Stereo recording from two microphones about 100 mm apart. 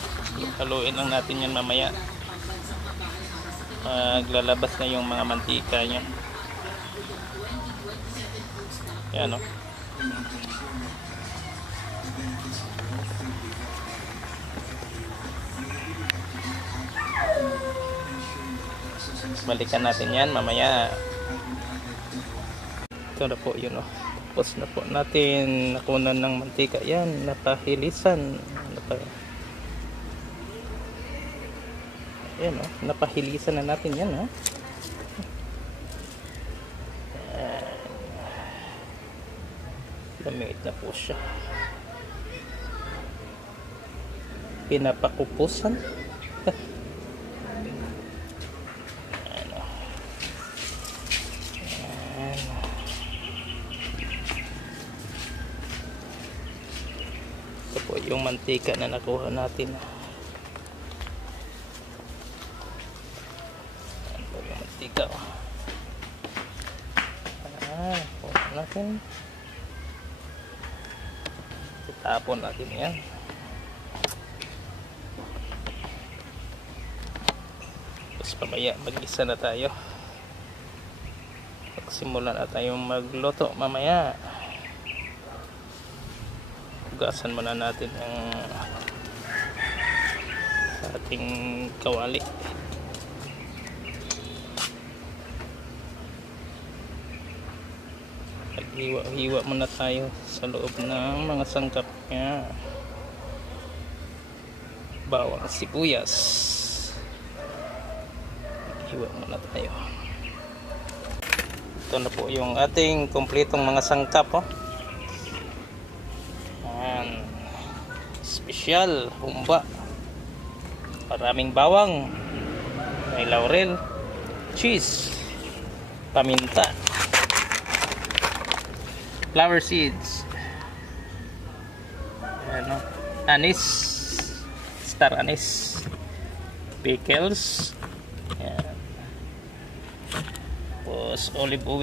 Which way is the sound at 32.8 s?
20° right (ahead or behind).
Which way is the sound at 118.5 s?
5° right (ahead or behind).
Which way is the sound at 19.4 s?
5° right (ahead or behind).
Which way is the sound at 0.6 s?
5° right (ahead or behind).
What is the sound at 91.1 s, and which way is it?
Speech, 10° right (ahead or behind).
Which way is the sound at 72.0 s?
15° right (ahead or behind).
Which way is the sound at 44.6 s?
25° right (ahead or behind).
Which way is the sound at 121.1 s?
5° right (ahead or behind).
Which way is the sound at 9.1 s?
10° right (ahead or behind).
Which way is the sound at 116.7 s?
5° right (ahead or behind).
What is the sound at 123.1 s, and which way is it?
A man's voice, 10° right (ahead or behind).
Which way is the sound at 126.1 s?
5° right (ahead or behind).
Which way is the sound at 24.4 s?
20° right (ahead or behind).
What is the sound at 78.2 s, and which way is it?
Speech, 5° right (ahead or behind).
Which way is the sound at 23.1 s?
15° right (ahead or behind).